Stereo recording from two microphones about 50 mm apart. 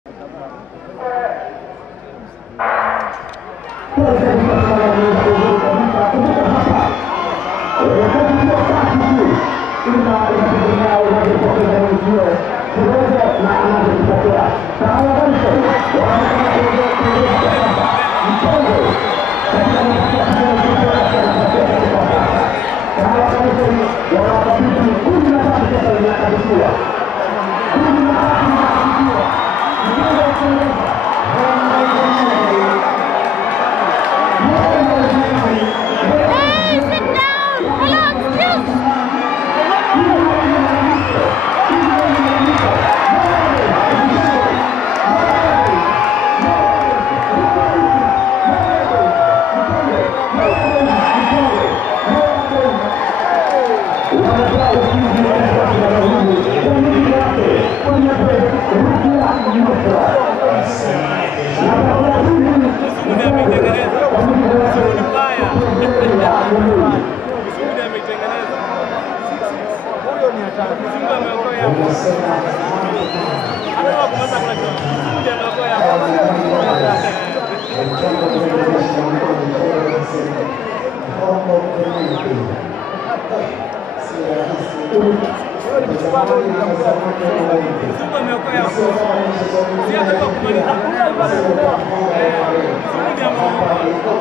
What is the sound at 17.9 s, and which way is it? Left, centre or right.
Music, left.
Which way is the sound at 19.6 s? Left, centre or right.
Left.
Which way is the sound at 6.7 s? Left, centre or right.
Centre.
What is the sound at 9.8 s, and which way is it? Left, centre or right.
A man's voice, centre.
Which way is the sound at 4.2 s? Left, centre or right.
Centre.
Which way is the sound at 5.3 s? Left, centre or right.
Right.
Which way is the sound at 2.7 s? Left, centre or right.
Centre.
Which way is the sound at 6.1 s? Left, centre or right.
Centre.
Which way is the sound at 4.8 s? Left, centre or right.
Centre.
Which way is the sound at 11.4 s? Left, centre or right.
Right.